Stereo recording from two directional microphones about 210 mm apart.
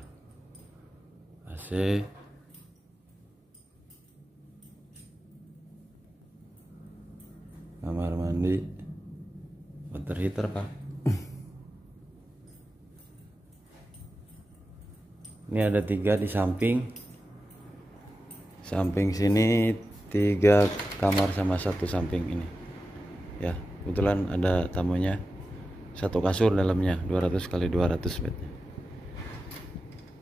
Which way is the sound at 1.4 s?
10° right (ahead or behind).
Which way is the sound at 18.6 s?
10° left (ahead or behind).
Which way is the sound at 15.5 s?
5° right (ahead or behind).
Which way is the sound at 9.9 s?
10° right (ahead or behind).